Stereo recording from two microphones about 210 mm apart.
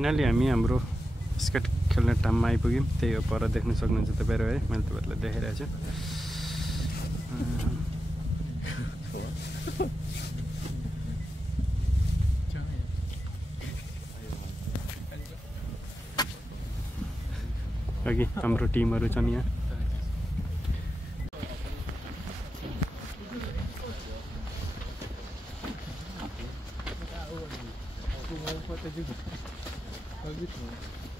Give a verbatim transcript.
Finally हामी हाम्रो skate खेल्ने ठाउँमा आइपुग्यौँ। त्यही हो पर देख्न सक्नुहुन्छ तपाईहरु है, मैले तपाईहरुलाई देखाइरहेको छु। अघि हाम्रो टिमहरु छन् यहाँ।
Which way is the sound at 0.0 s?
Centre (ahead or behind).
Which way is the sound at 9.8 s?
50° left (ahead or behind).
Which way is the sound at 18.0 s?
10° left (ahead or behind).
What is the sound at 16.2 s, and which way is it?
Vehicle, 20° left (ahead or behind).